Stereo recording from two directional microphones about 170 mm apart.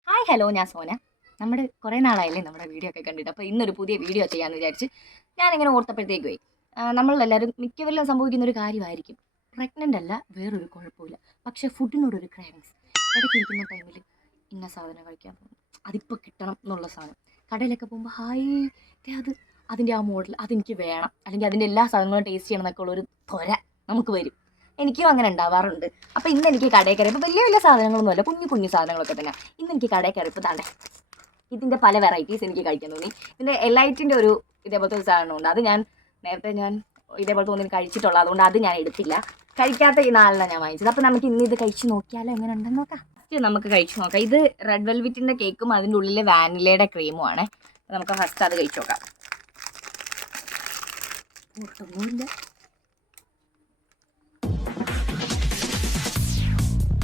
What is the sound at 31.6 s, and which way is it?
A woman's voice, 30° left (ahead or behind).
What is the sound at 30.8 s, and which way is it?
A woman's voice, 20° left (ahead or behind).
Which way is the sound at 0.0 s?
35° left (ahead or behind).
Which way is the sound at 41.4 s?
25° left (ahead or behind).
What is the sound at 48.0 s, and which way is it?
Speech, 10° left (ahead or behind).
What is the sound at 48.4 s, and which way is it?
Speech, 30° left (ahead or behind).